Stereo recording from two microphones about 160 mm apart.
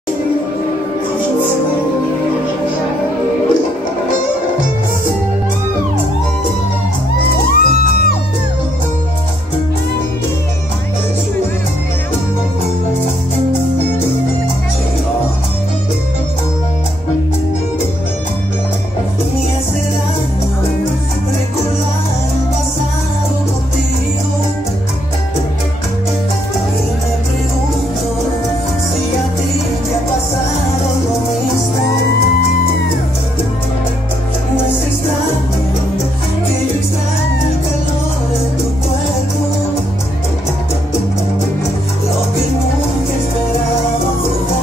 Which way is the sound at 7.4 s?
70° left (ahead or behind).